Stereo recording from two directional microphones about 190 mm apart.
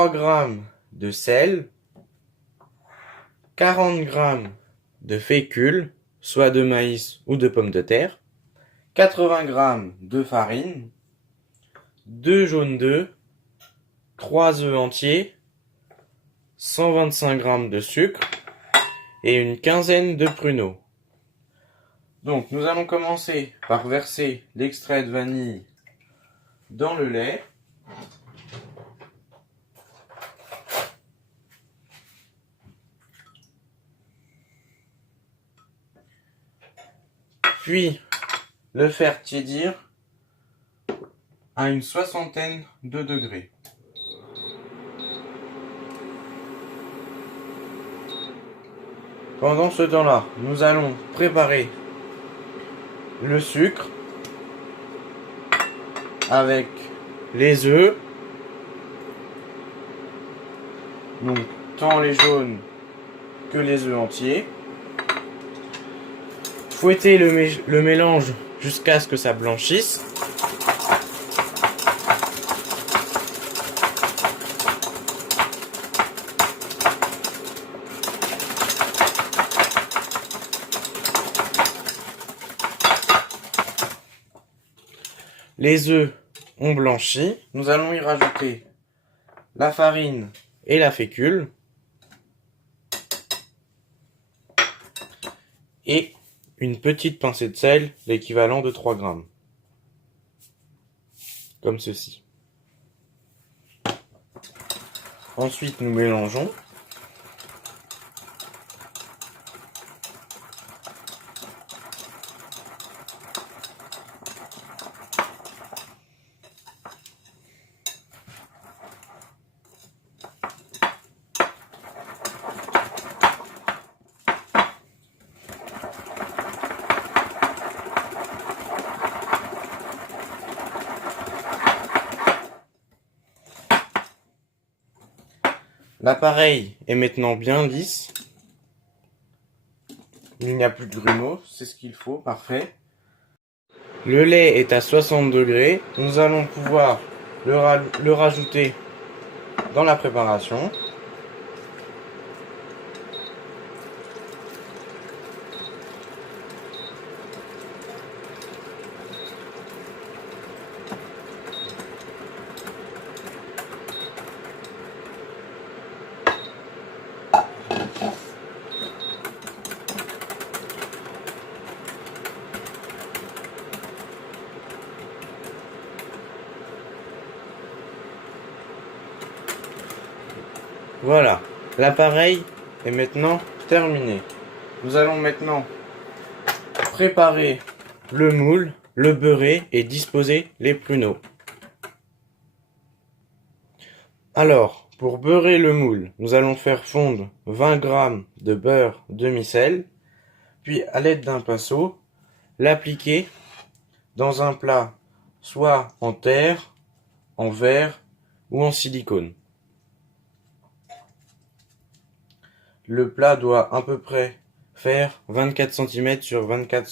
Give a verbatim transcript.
trois grammes de sel, quarante grammes de fécule, soit de maïs ou de pommes de terre, quatre-vingts grammes de farine, deux jaunes d'œufs, trois œufs entiers, cent vingt-cinq grammes de sucre et une quinzaine de pruneaux. Donc nous allons commencer par verser l'extrait de vanille dans le lait. Puis le faire tiédir à une soixantaine de degrés. Pendant ce temps-là, nous allons préparer le sucre avec les œufs, donc tant les jaunes que les œufs entiers. Fouetter le, mé le mélange jusqu'à ce que ça blanchisse. Les œufs ont blanchi. Nous allons y rajouter la farine et la fécule. Et une petite pincée de sel, l'équivalent de trois grammes. Comme ceci. Ensuite, nous mélangeons. L'appareil est maintenant bien lisse. Il n'y a plus de grumeaux, c'est ce qu'il faut, parfait. Le lait est à soixante degrés. Nous allons pouvoir le, ra le rajouter dans la préparation. Voilà, l'appareil est maintenant terminé. Nous allons maintenant préparer le moule, le beurrer et disposer les pruneaux. Alors, pour beurrer le moule, nous allons faire fondre vingt grammes de beurre demi-sel, puis à l'aide d'un pinceau, l'appliquer dans un plat, soit en terre, en verre ou en silicone. Le plat doit à peu près faire vingt-quatre centimètres sur vingt-quatre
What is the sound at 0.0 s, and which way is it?
Speech, 35° right (ahead or behind).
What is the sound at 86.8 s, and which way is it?
Speech, 40° right (ahead or behind).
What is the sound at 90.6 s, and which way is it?
Speech, 40° right (ahead or behind).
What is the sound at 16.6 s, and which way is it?
Speech, 40° right (ahead or behind).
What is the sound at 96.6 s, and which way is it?
Speech, 35° right (ahead or behind).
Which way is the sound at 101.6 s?
40° right (ahead or behind).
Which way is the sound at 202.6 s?
40° right (ahead or behind).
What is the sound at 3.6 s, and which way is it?
Speech, 35° right (ahead or behind).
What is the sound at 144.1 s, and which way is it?
Speech, 40° right (ahead or behind).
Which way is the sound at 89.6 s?
25° right (ahead or behind).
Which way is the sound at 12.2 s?
35° right (ahead or behind).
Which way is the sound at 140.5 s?
35° right (ahead or behind).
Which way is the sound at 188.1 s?
40° right (ahead or behind).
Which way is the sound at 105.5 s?
35° right (ahead or behind).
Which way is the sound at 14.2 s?
35° right (ahead or behind).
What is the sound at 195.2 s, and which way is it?
Speech, 35° right (ahead or behind).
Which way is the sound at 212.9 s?
30° right (ahead or behind).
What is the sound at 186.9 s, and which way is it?
Speech, 25° right (ahead or behind).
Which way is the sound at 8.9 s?
30° right (ahead or behind).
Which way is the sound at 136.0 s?
35° right (ahead or behind).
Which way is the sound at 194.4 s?
35° right (ahead or behind).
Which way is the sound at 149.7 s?
35° right (ahead or behind).